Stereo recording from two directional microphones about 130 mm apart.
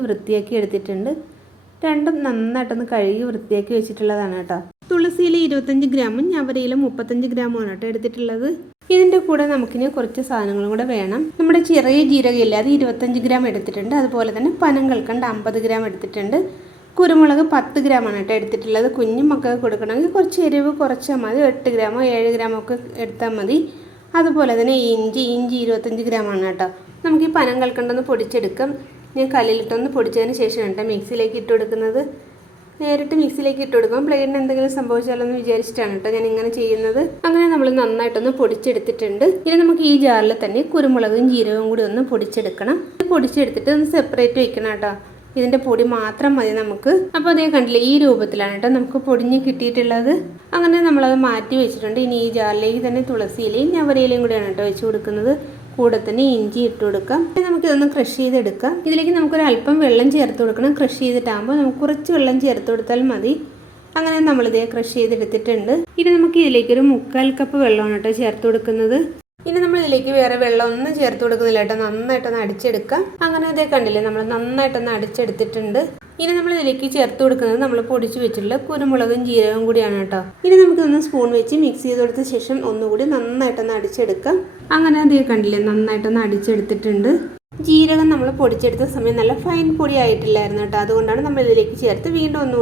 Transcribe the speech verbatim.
വൃത്തിയാക്കി എടുത്തിട്ടുണ്ട്. രണ്ടും നന്നായിട്ടൊന്ന് കഴുകി വൃത്തിയാക്കി വെച്ചിട്ടുള്ളതാണ് കേട്ടോ. തുളസിയില ഇരുപത്തഞ്ച് ഗ്രാമും ഞവരയില മുപ്പത്തഞ്ച് ഗ്രാമുമാണ് കേട്ടോ എടുത്തിട്ടുള്ളത്. ഇതിൻ്റെ കൂടെ നമുക്കിനി കുറച്ച് സാധനങ്ങളും കൂടെ വേണം. നമ്മുടെ ചെറിയ ജീരകയില്ല, അത് ഇരുപത്തഞ്ച് ഗ്രാം എടുത്തിട്ടുണ്ട്. അതുപോലെ തന്നെ പനങ്കൽക്കണ്ട് അമ്പത് ഗ്രാം എടുത്തിട്ടുണ്ട്. കുരുമുളക് പത്ത് ഗ്രാമാണ് കേട്ടോ എടുത്തിട്ടുള്ളത്. കുഞ്ഞു മക്കൾക്ക് കൊടുക്കണമെങ്കിൽ കുറച്ച് എരിവ് കുറച്ചാൽ മതി, എട്ട് ഗ്രാമോ ഏഴ് ഗ്രാമോ ഒക്കെ എടുത്താൽ മതി. അതുപോലെ തന്നെ ഇഞ്ചി ഇഞ്ചി ഇരുപത്തഞ്ച് ഗ്രാമാണ് കേട്ടോ. നമുക്ക് ഈ പനങ്കൽക്കണ്ടൊന്ന് പൊടിച്ചെടുക്കാം. ഞാൻ കല്ലിലിട്ടൊന്ന് പൊടിച്ചതിന് ശേഷം കേട്ടോ മിക്സിയിലേക്ക് ഇട്ട് കൊടുക്കുന്നത്. നേരിട്ട് മിക്സിയിലേക്ക് ഇട്ട് കൊടുക്കാം, ബ്ലേഡിന് എന്തെങ്കിലും സംഭവിച്ചാലോന്ന് വിചാരിച്ചിട്ടാണ് കേട്ടോ ഞാൻ ഇങ്ങനെ ചെയ്യുന്നത്. അങ്ങനെ നമ്മൾ നന്നായിട്ടൊന്ന് പൊടിച്ചെടുത്തിട്ടുണ്ട്. ഇനി നമുക്ക് ഈ ജാറിൽ തന്നെ കുരുമുളകും ജീരകവും കൂടി ഒന്ന് പൊടിച്ചെടുക്കണം. പൊടിച്ചെടുത്തിട്ട് ഒന്ന് സെപ്പറേറ്റ് വെക്കണം കേട്ടോ. ഇതിൻ്റെ പൊടി മാത്രം മതി നമുക്ക്. അപ്പോൾ അതേ കണ്ടില്ലേ, ഈ രൂപത്തിലാണ് കേട്ടോ നമുക്ക് പൊടിഞ്ഞ് കിട്ടിയിട്ടുള്ളത്. അങ്ങനെ നമ്മളത് മാറ്റി വെച്ചിട്ടുണ്ട്. ഇനി ഈ ജാറിലേക്ക് തന്നെ തുളസിയിലയും ഞവരയിലയും കൂടിയാണ് കേട്ടോ വെച്ച് കൊടുക്കുന്നത്. കൂടെ തന്നെ ഇഞ്ചി ഇട്ട് കൊടുക്കാം. നമുക്കിതൊന്ന് ക്രഷ് ചെയ്തെടുക്കാം. ഇതിലേക്ക് നമുക്കൊരു അല്പം വെള്ളം ചേർത്ത് കൊടുക്കണം. ക്രഷ് ചെയ്തിട്ടാകുമ്പോൾ നമുക്ക് കുറച്ച് വെള്ളം ചേർത്ത് കൊടുത്താൽ മതി. അങ്ങനെ നമ്മളിതേ ക്രഷ് ചെയ്തെടുത്തിട്ടുണ്ട്. ഇനി നമുക്ക് ഇതിലേക്കൊരു മുക്കാൽ കപ്പ് വെള്ളമാണ് കേട്ടോ ചേർത്ത് കൊടുക്കുന്നത്. ഇനി നമ്മൾ ഇതിലേക്ക് വേറെ വെള്ളം ഒന്നും ചേർത്ത് കൊടുക്കുന്നില്ല കേട്ടോ. നന്നായിട്ടൊന്ന് അടിച്ചെടുക്കാം. അങ്ങനെ അതേ കണ്ടില്ലേ, നമ്മൾ നന്നായിട്ടൊന്ന് അടിച്ചെടുത്തിട്ടുണ്ട്. ഇനി നമ്മൾ ഇതിലേക്ക് ചേർത്ത് കൊടുക്കുന്നത് നമ്മൾ പൊടിച്ചു വെച്ചിട്ടുള്ള കുരുമുളകും ജീരകവും കൂടിയാണ് കേട്ടോ. ഇനി നമുക്കൊന്ന് സ്പൂൺ വെച്ച് മിക്സ് ചെയ്ത് കൊടുത്ത ശേഷം ഒന്നുകൂടി നന്നായിട്ടൊന്ന് അടിച്ചെടുക്കാം. അങ്ങനെ അതേ കണ്ടില്ലേ, നന്നായിട്ടൊന്ന് അടിച്ചെടുത്തിട്ടുണ്ട്. ജീരകം നമ്മൾ പൊടിച്ചെടുത്ത സമയം നല്ല ഫൈൻ പൊടി ആയിട്ടില്ലായിരുന്നു കേട്ടോ. അതുകൊണ്ടാണ് നമ്മൾ ഇതിലേക്ക് ചേർത്ത് വീണ്ടും ഒന്നുകൂടി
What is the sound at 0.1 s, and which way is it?
A woman's voice, 15° right (ahead or behind).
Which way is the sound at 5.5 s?
Centre (ahead or behind).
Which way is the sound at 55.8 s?
15° right (ahead or behind).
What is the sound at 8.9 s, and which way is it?
A woman's voice, 15° right (ahead or behind).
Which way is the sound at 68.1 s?
10° right (ahead or behind).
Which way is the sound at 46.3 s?
15° right (ahead or behind).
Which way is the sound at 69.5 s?
20° right (ahead or behind).